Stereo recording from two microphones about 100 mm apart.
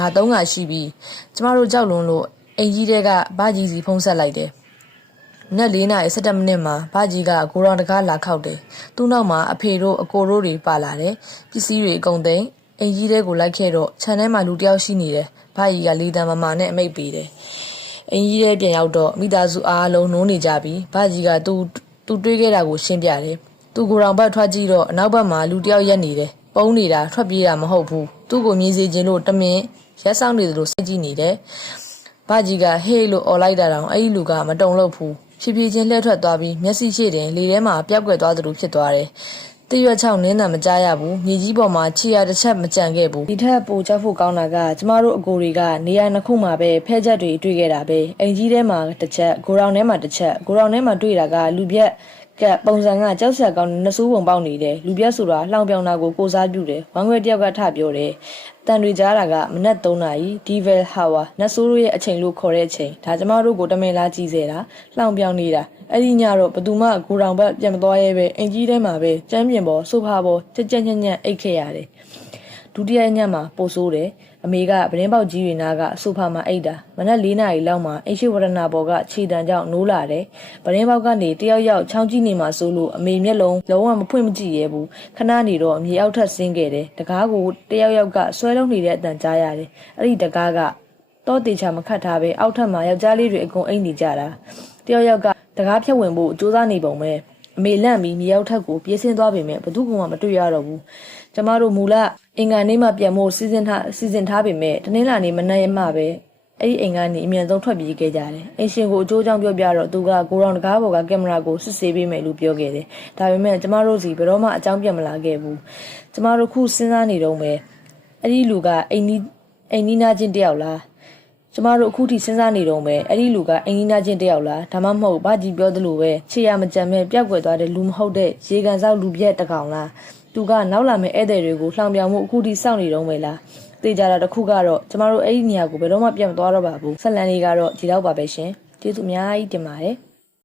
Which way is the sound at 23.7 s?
45° left (ahead or behind).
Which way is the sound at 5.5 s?
40° left (ahead or behind).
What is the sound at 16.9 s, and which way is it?
Speech, 55° left (ahead or behind).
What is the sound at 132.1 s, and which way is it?
A woman's voice, 5° left (ahead or behind).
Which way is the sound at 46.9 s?
15° left (ahead or behind).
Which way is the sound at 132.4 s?
15° left (ahead or behind).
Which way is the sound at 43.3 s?
15° left (ahead or behind).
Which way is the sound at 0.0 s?
45° left (ahead or behind).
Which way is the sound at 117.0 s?
15° left (ahead or behind).